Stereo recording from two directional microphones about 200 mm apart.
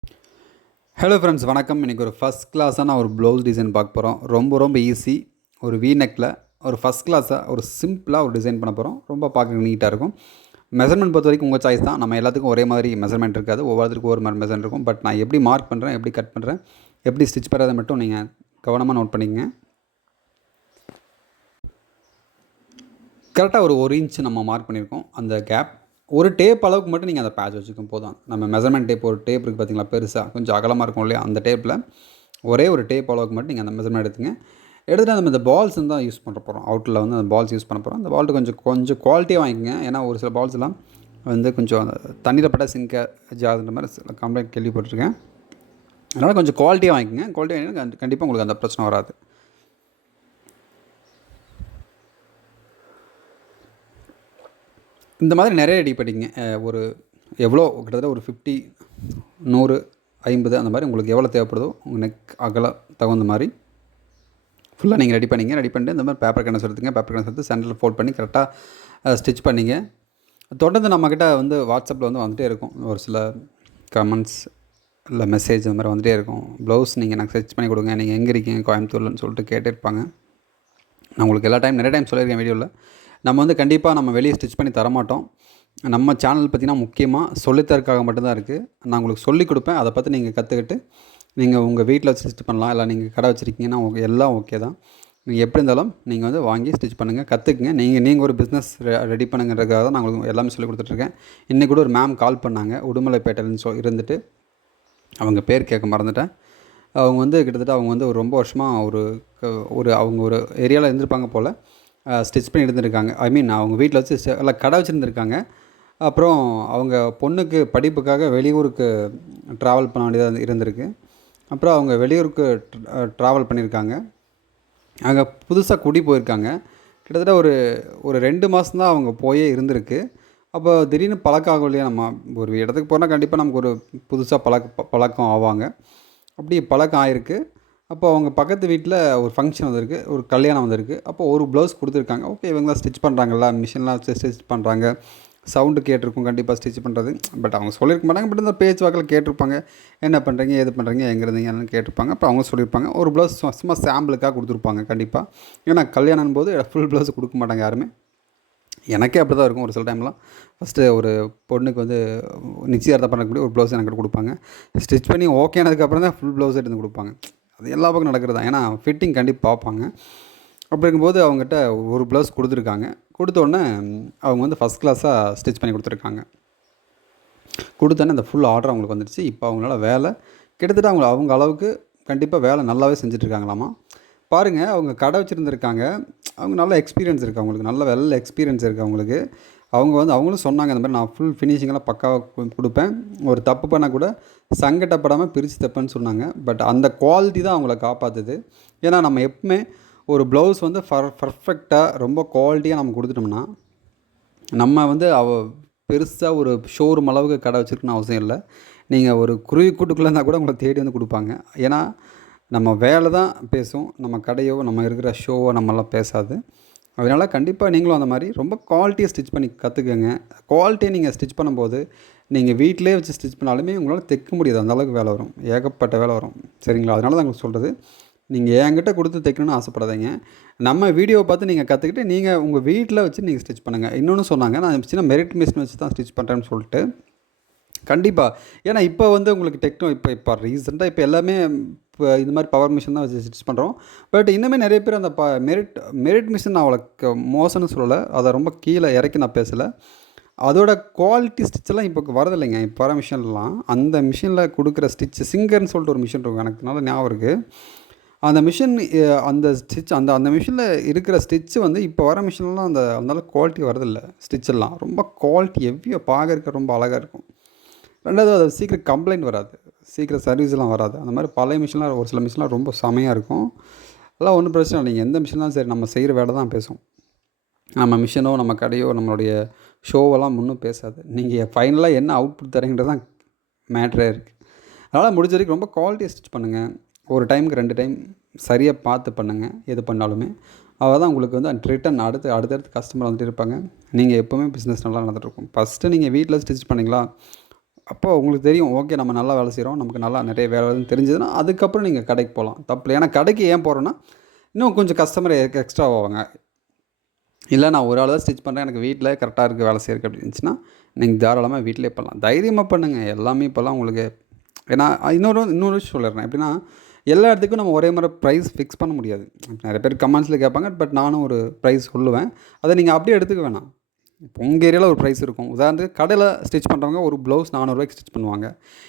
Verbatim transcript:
Hello friends, வணக்கம். இன்றைக்கி ஒரு ஃபஸ்ட் கிளாஸான ஒரு ப்ளவுஸ் டிசைன் பார்க்க போகிறோம். ரொம்ப ரொம்ப ஈஸி. ஒரு வீ நெக்கில் ஒரு ஃபஸ்ட் கிளாஸாக ஒரு சிம்பிளாக ஒரு டிசைன் பண்ண போகிறோம். ரொம்ப பார்க்க நீட்டாக இருக்கும். மெஷர்மெண்ட் பொறுத்த வரைக்கும் உங்கள் சாய்ஸ் தான். நம்ம எல்லாத்துக்கும் ஒரே மாதிரி மெஷர்மெண்ட் இருக்காது. ஒவ்வொருத்தருக்கும் ஒரு மாதிரி மெஷர்மெண்ட் இருக்கும். பட் நான் எப்படி மார்க் பண்ணுறேன், எப்படி கட் பண்ணுறேன், எப்படி ஸ்டிச் பண்ணுறதை மட்டும் நீங்கள் கவனமாக நோட் பண்ணிக்கங்க. கரெக்டாக ஒரு ஒரு இன்ச் நம்ம மார்க் பண்ணியிருக்கோம். அந்த கேப் ஒரு டேப் அளவுக்கு மட்டும் நீங்கள் அந்த பேட்ச் வச்சுக்கும் போதும். நம்ம மெஷர்மெண்ட் டேப் ஒரு டேப் இருக்குது பார்த்தீங்களா, பெருசாக கொஞ்சம் அகலமாக இருக்கும் இல்லையா, அந்த டேப்பில் ஒரே ஒரு டேப் அளவுக்கு மட்டும் நீங்கள் அந்த மெஷர்மெண்ட் எடுத்துங்க. எடுத்துகிட்டு நம்ம இந்த பால்ஸ் தான் யூஸ் பண்ண போகிறோம். அவுட்டில் வந்து அந்த பால்ஸ் யூஸ் பண்ண போகிறோம். அந்த பால்ட்டு கொஞ்சம் கொஞ்சம் குவாலிட்டியாக வாங்கிக்கோங்க. ஏன்னா ஒரு சில பால்ஸ்லாம் வந்து கொஞ்சம் தண்ணியில் பட்ட சிங்க ஜாதுன்ற மாதிரி சில கம்ப்ளைண்ட் கேள்விப்பட்டிருக்கேன். அதனால் கொஞ்சம் குவாலிட்டியாக வாங்கிக்கோங்க. குவாலிட்டி வாங்கினா கண்டிப்பாக உங்களுக்கு அந்த பிரச்சனை வராது. இந்த மாதிரி நிறைய ரெடி பண்ணிங்க. ஒரு எவ்வளோ கிட்டத்தட்ட ஒரு ஃபிஃப்டி நூறு ஐம்பது அந்த மாதிரி உங்களுக்கு எவ்வளோ தேவைப்படுதோ உங்கள் நெக் அகல தகுந்த மாதிரி ஃபுல்லாக நீங்கள் ரெடி பண்ணிங்க. ரெடி பண்ணிட்டு இந்த மாதிரி பேப்பர் கணஸ் எடுத்துங்க. பேப்பர் கணஸ் எடுத்து சென்டரில் ஃபோல்ட் பண்ணி கரெக்டாக ஸ்டிச் பண்ணிங்க. தொடர்ந்து நம்மக்கிட்ட வந்து வாட்ஸ்அப்பில் வந்து வந்துகிட்டே இருக்கும் ஒரு சில கமெண்ட்ஸ் இல்லை மெசேஜ் அந்த மாதிரி வந்துகிட்டே இருக்கும். ப்ளவுஸ் நீங்கள் எனக்கு ஸ்டிச் பண்ணி கொடுங்க, நீங்கள் எங்கே இருக்கீங்க கோயம்புத்தூர்லன்னு சொல்லிட்டு கேட்டிருப்பாங்க. நான் உங்களுக்கு எல்லா டைம் நிறைய டைம் சொல்லியிருக்கேன் வீடியோவில். நம்ம வந்து கண்டிப்பாக நம்ம வெளியே ஸ்டிச் பண்ணி தரமாட்டோம். நம்ம சேனல் பார்த்திங்கன்னா முக்கியமாக சொல்லித்தரக்காக மட்டும்தான் இருக்குது. நான் உங்களுக்கு சொல்லிக் கொடுப்பேன். அதை பார்த்து நீங்கள் கற்றுக்கிட்டு நீங்கள் உங்கள் வீட்டில் வச்சு ஸ்டிச் பண்ணலாம். இல்லை நீங்கள் கடை வச்சுருக்கீங்கன்னா உங்களுக்கு எல்லாம் ஓகே தான். நீங்கள் எப்படி இருந்தாலும் நீங்கள் வந்து வாங்கி ஸ்டிச் பண்ணுங்கள், கற்றுக்குங்க. நீங்கள் நீங்கள் ஒரு பிஸ்னஸ் ரெடி பண்ணுங்கிறதுக்காக தான் நான் உங்களுக்கு எல்லாமே சொல்லிக் கொடுத்துட்ருக்கேன். இன்றைக்கி கூட ஒரு மேம் கால் பண்ணாங்க, உடுமலைப்பேட்டையில்னு சொல் இருந்துட்டு. அவங்க பேர் கேட்க மறந்துட்டேன். அவங்க வந்து கிட்டத்தட்ட அவங்க வந்து ஒரு ரொம்ப வருஷமாக ஒரு ஒரு அவங்க ஒரு ஏரியாவில் இருந்திருப்பாங்க போல். ஸ்டிச் பண்ணி இருந்திருக்காங்க. ஐ மீன் அவங்க வீட்டில் வச்சு எல்லாம் கடை வச்சுருந்துருக்காங்க. அப்புறம் அவங்க பொண்ணுக்கு படிப்புக்காக வெளியூருக்கு ட்ராவல் பண்ண வேண்டியதாக இருந்திருக்கு. அப்புறம் அவங்க வெளியூருக்கு ட்ராவல் பண்ணியிருக்காங்க. அங்கே புதுசாக குடி போயிருக்காங்க. கிட்டத்தட்ட ஒரு ஒரு ரெண்டு மாதம் தான் அவங்க போயே இருந்திருக்கு. அப்போ திடீர்னு பழக்கம் ஆகும் இல்லையா, நம்ம ஒரு இடத்துக்கு போனால் கண்டிப்பாக நமக்கு ஒரு புதுசாக பழக்க பழக்கம் ஆவாங்க. அப்படி பழக்கம் ஆகிருக்கு. அப்போ அவங்க பக்கத்து வீட்டில் ஒரு ஃபங்க்ஷன் வந்திருக்கு, ஒரு கல்யாணம் வந்திருக்கு. அப்போ ஒரு ப்ளவுஸ் கொடுத்துருக்காங்க. ஓகே, இவங்க தான் ஸ்டிச் பண்ணுறாங்கல்ல, மிஷின்லாம் வச்சு ஸ்டிச் பண்ணுறாங்க, சவுண்டு கேட்டிருக்கும் கண்டிப்பாக ஸ்டிச் பண்ணுறது. பட் அவங்க சொல்லியிருக்க மாட்டாங்க. பட் இந்த பேச்சு வாக்கில் கேட்டிருப்பாங்க, என்ன பண்ணுறீங்க, எது பண்ணுறீங்க, எங்கே இருந்தீங்கன்னு கேட்டிருப்பாங்க. அப்போ அவங்க சொல்லியிருப்பாங்க. ஒரு ப்ளவுஸ் சும்மா சாம்பிளுக்காக கொடுத்துருப்பாங்க கண்டிப்பாக. ஏன்னா கல்யாணம் போது ஃபுல் ப்ளவுஸ் கொடுக்க மாட்டாங்க யாருமே. எனக்கே அப்படி தான் இருக்கும் ஒரு சில டைம்லாம். ஃபஸ்ட்டு ஒரு பொண்ணுக்கு வந்து நிச்சயார்த்தம் பண்ணக்கூடிய ஒரு ப்ளவுஸ் எனக்கு கொடுப்பாங்க. ஸ்டிச் பண்ணி ஓகே ஆனதுக்கப்புறம் தான் ஃபுல் ப்ளவுஸ் எடுத்து கொடுப்பாங்க. அது எல்லா பக்கம் நடக்கிறது தான். ஏன்னா ஃபிட்டிங் கண்டிப்பாக பார்ப்பாங்க. அப்படி இருக்கும்போது அவங்ககிட்ட ஒரு ப்ளவுஸ் கொடுத்துருக்காங்க. கொடுத்தோடனே அவங்க வந்து ஃபஸ்ட் கிளாஸாக ஸ்டிச் பண்ணி கொடுத்துருக்காங்க. கொடுத்தோன்னே அந்த ஃபுல் ஆர்டர் அவங்களுக்கு வந்துடுச்சு. இப்போ அவங்களால வேலை கிட்டத்தட்ட அவங்க அவங்க அளவுக்கு கண்டிப்பாக வேலை நல்லாவே செஞ்சிட்ருக்காங்களாமா. பாருங்கள், அவங்க கடை வச்சுருந்துருக்காங்க. அவங்க நல்ல எக்ஸ்பீரியன்ஸ் இருக்குது, அவங்களுக்கு நல்ல வெல் எக்ஸ்பீரியன்ஸ் இருக்குது அவங்களுக்கு. அவங்க வந்து அவங்களும் சொன்னாங்க, இந்த மாதிரி நான் ஃபுல் ஃபினிஷிங்கெல்லாம் பக்காவாக கொடுப்பேன், ஒரு தப்பு பண்ணால் கூட சங்கடப்படாமல் பிரித்து தப்பேன்னு சொன்னாங்க. பட் அந்த குவாலிட்டி தான் அவங்கள காப்பாற்றுது. ஏன்னா நம்ம எப்பவுமே ஒரு ப்ளவுஸ் வந்து ஃபர் பர்ஃபெக்டாக ரொம்ப குவாலிட்டியாக நம்ம கொடுத்துட்டோம்னா நம்ம வந்து அவ பெருசாக ஒரு ஷோரூம் அளவுக்கு கடை வச்சுருக்கணும்னு அவசியம் இல்லை. நீங்கள் ஒரு குருவி கூட்டுக்குள்ளே இருந்தால் கூட உங்களை தேடி வந்து கொடுப்பாங்க. ஏன்னா நம்ம வேலை தான் பேசும், நம்ம கடையோ நம்ம இருக்கிற ஷோவோ நம்மளாம் பேசாது. அதனால் கண்டிப்பாக நீங்களும் அந்த மாதிரி ரொம்ப குவாலிட்டியை ஸ்டிச் பண்ணி கற்றுக்கங்க. குவாலிட்டியை நீங்கள் ஸ்டிச் பண்ணும்போது நீங்கள் வீட்டிலே வச்சு ஸ்டிச் பண்ணாலுமே உங்களால் தைக்க முடியாது, அந்தளவுக்கு வேலை வரும், ஏகப்பட்ட வேலை வரும். சரிங்களா? அதனால தான் உங்களுக்கு சொல்கிறது, நீங்கள் என்கிட்ட கொடுத்து தைக்கணும்னு ஆசைப்படாதீங்க. நம்ம வீடியோவை பார்த்து நீங்கள் கற்றுக்கிட்டு நீங்கள் உங்கள் வீட்டில் வச்சு நீங்கள் ஸ்டிச் பண்ணுங்கள். இன்னொன்று சொன்னாங்க, நான் சின்ன மெரிட் மிஷின் வச்சு தான் ஸ்டிச் பண்ணுறேன்னு சொல்லிட்டு. கண்டிப்பாக, ஏன்னா இப்போ வந்து உங்களுக்கு டெக்னோ இப்போ இப்போ ரீசெண்டாக இப்போ எல்லாமே இப்போ இந்த மாதிரி பவர் மிஷின் தான் வச்சு ஸ்டிச் பண்ணுறோம். பட் இன்னுமே நிறைய பேர் அந்த ப மெரிட் மெரிட் மிஷின் நான் அவளுக்கு மோசம்னு சொல்லலை, அதை ரொம்ப கீழே இறக்கி நான் பேசலை. அதோட குவாலிட்டி ஸ்டிச்செல்லாம் இப்போ வரதில்லைங்க. இப்போ வர மிஷின்லாம் அந்த மிஷினில் கொடுக்குற ஸ்டிச் சிங்கர்னு சொல்லிட்டு ஒரு மிஷின் இருக்கும், எனக்கு நல்லா ஞாபகம் இருக்குது. அந்த மிஷின் அந்த ஸ்டிச் அந்த அந்த மிஷினில் இருக்கிற ஸ்டிச்சு வந்து இப்போ வர மிஷின்லாம் அந்த அதனால குவாலிட்டி வரதில்லை. ஸ்டிச்செல்லாம் ரொம்ப குவாலிட்டி எவ்வியோ பார்க்க ரொம்ப அழகாக இருக்கும். ரெண்டாவது அது சீக்கிரம் கம்ப்ளைண்ட் வராது, சீக்கிரம் சர்வீஸ்லாம் வராது. அந்த மாதிரி பழைய மிஷின்லாம் ஒரு சில மிஷின்லாம் ரொம்ப செமையாக இருக்கும். அதெல்லாம் ஒன்றும் பிரச்சனை இல்லை, நீங்கள் எந்த மிஷின்லாம் சரி நம்ம செய்கிற வேலை தான் பேசும். நம்ம மிஷினோ நம்ம கடையோ நம்மளுடைய ஷோவெல்லாம் முன்னும் பேசாது. நீங்கள் ஃபைனலாக என்ன அவுட்புட் தரீங்கிறது தான் மேட்ரே இருக்குது. அதனால் முடிஞ்ச வரைக்கும் ரொம்ப குவாலிட்டியை ஸ்டிச் பண்ணுங்கள். ஒரு டைமுக்கு ரெண்டு டைம் சரியாக பார்த்து பண்ணுங்கள் எது பண்ணாலுமே. அவள் தான் உங்களுக்கு வந்து அந்த ரிட்டன் அடுத்து அடுத்தடுத்து கஸ்டமர் வந்துட்டு இருப்பாங்க. நீங்கள் எப்போவுமே பிஸ்னஸ் நல்லா நடந்துகிட்ருக்கும். ஃபஸ்ட்டு நீங்கள் வீட்டில் ஸ்டிச் பண்ணிங்களா, அப்போது உங்களுக்கு தெரியும், ஓகே நம்ம நல்லா வேலை செய்கிறோம், நமக்கு நல்லா நிறைய வேலை தெரிஞ்சதுன்னா அதுக்கப்புறம் நீங்கள் கடைக்கு போகலாம், தப்பு. ஏன்னா கடைக்கு ஏன் போகிறோன்னா இன்னும் கொஞ்சம் கஸ்டமர் எக்ஸ்ட்ரா ஆவாங்க. இல்லை நான் ஒரு ஆள் தான் ஸ்டிச் பண்ணுறேன், எனக்கு வீட்டில் கரெக்டாக இருக்குது வேலை செய்யறதுக்கு அப்படின்னு இருந்துச்சுன்னா நீங்கள் தாராளமாக வீட்டிலே பண்ணலாம், தைரியமாக பண்ணுங்கள். எல்லாமே இப்போல்லாம் உங்களுக்கு, ஏன்னா இன்னொரு இன்னொரு விஷயம் சொல்லிடுறேன், எப்படின்னா எல்லா இடத்துக்கும் நம்ம ஒரே மாதிரி ப்ரைஸ் ஃபிக்ஸ் பண்ண முடியாது. நிறைய பேர் கமெண்ட்ஸில் கேட்பாங்க, பட் நானும் ஒரு ப்ரைஸ் சொல்லுவேன், அதை நீங்கள் அப்படியே எடுத்துக்க வேணாம். இப்போ உங்கள் ஏரியாவில் ஒரு ப்ரைஸ் இருக்கும். உதாரணத்துக்கு கடையில் ஸ்டிச் பண்ணுறவங்க ஒரு ப்ளவுஸ் நானூறுரூவாய்க்கு ஸ்டிச் பண்ணுவாங்க.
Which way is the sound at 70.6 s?
40° right (ahead or behind).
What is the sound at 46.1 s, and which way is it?
Speech, 35° right (ahead or behind).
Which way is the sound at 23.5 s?
40° right (ahead or behind).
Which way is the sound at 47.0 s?
40° right (ahead or behind).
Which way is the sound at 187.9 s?
35° right (ahead or behind).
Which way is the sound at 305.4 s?
40° right (ahead or behind).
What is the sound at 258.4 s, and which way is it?
Speech, 35° right (ahead or behind).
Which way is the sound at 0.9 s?
40° right (ahead or behind).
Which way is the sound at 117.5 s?
35° right (ahead or behind).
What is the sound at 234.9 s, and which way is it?
Speech, 40° right (ahead or behind).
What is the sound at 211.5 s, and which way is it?
Speech, 40° right (ahead or behind).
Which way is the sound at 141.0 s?
30° right (ahead or behind).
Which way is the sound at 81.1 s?
40° right (ahead or behind).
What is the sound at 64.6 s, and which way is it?
Speech, 35° right (ahead or behind).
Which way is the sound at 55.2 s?
40° right (ahead or behind).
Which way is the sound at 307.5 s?
40° right (ahead or behind).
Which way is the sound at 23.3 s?
40° right (ahead or behind).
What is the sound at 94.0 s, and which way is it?
Speech, 40° right (ahead or behind).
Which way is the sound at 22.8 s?
40° right (ahead or behind).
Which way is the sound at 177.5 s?
35° right (ahead or behind).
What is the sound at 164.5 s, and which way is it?
Speech, 45° right (ahead or behind).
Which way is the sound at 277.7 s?
35° right (ahead or behind).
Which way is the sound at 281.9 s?
35° right (ahead or behind).